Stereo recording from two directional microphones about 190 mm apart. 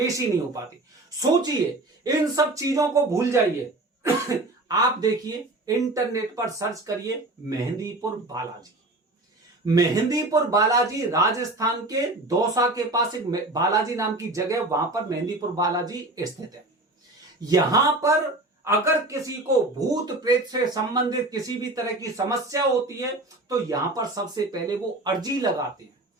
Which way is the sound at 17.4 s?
20° right (ahead or behind).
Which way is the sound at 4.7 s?
20° right (ahead or behind).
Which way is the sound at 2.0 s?
15° right (ahead or behind).